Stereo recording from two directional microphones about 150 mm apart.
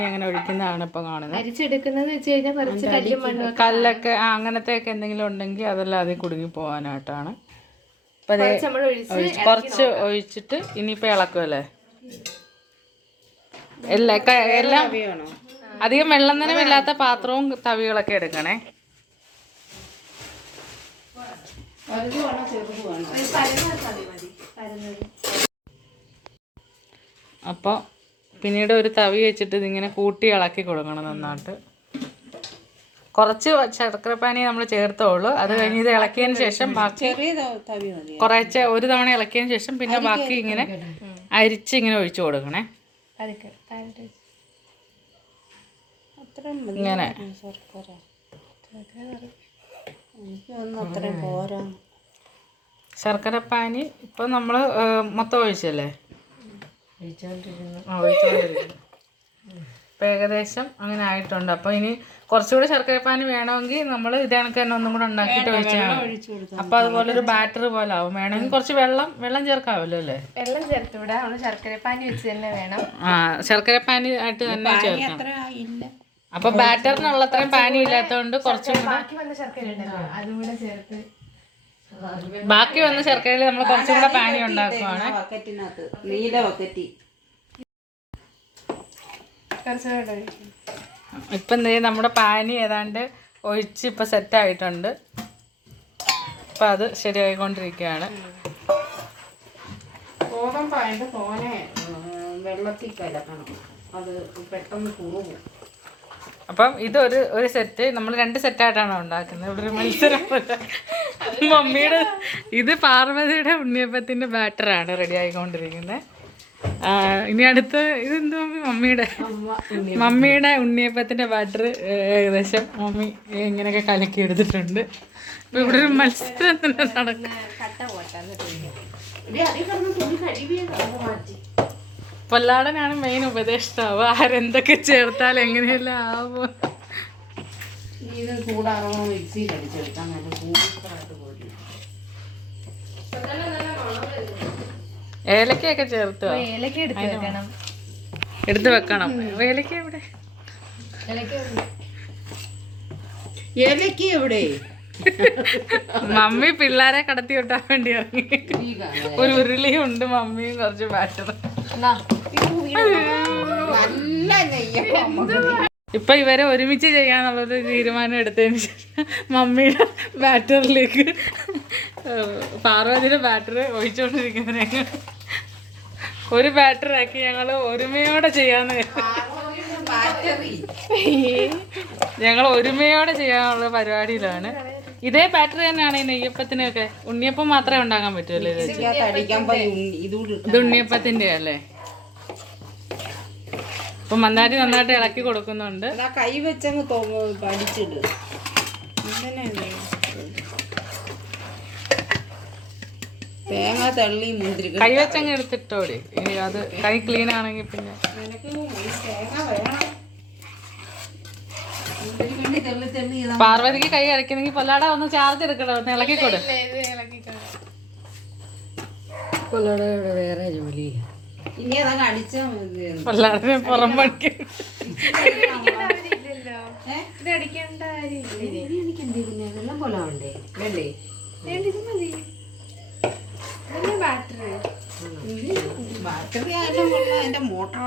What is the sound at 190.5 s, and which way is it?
Speech, 15° right (ahead or behind).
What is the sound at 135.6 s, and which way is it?
Speech, 20° left (ahead or behind).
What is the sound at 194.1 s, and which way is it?
A woman's voice, 10° right (ahead or behind).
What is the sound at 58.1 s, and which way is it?
Speech, 30° right (ahead or behind).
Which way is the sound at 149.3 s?
20° right (ahead or behind).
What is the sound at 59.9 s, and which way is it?
Speech, 20° left (ahead or behind).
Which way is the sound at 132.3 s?
Centre (ahead or behind).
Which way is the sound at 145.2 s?
5° left (ahead or behind).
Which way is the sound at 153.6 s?
55° right (ahead or behind).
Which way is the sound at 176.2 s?
5° right (ahead or behind).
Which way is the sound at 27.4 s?
15° left (ahead or behind).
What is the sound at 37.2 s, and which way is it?
A woman's voice, 40° right (ahead or behind).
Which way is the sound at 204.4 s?
5° left (ahead or behind).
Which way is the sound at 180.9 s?
40° right (ahead or behind).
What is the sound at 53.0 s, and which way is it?
Speech, 10° left (ahead or behind).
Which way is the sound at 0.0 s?
15° left (ahead or behind).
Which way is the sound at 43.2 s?
40° right (ahead or behind).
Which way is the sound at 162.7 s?
10° left (ahead or behind).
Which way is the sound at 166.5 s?
10° right (ahead or behind).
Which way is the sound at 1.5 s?
40° right (ahead or behind).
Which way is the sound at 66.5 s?
10° left (ahead or behind).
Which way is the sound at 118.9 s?
5° left (ahead or behind).